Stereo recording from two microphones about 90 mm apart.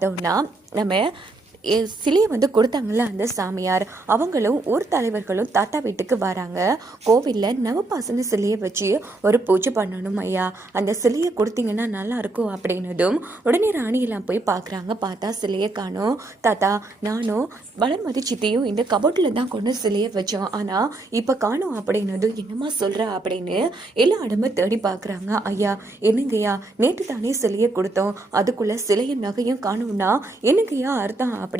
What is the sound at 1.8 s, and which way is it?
A woman's voice, 50° right (ahead or behind).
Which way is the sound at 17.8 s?
65° right (ahead or behind).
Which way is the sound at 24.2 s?
40° right (ahead or behind).